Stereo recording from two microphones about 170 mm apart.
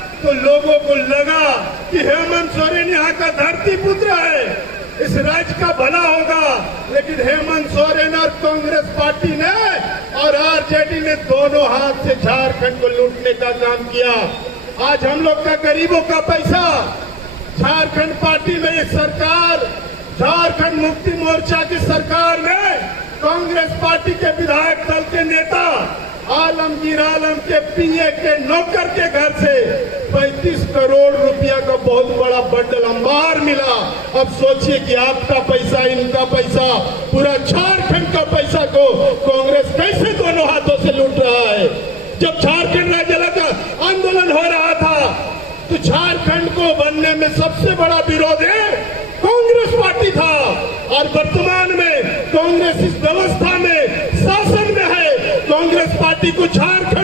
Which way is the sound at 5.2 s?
40° right (ahead or behind).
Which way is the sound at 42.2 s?
45° right (ahead or behind).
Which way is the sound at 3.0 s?
40° right (ahead or behind).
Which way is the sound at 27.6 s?
40° right (ahead or behind).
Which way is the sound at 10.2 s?
55° right (ahead or behind).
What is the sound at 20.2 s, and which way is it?
A man's voice, 40° right (ahead or behind).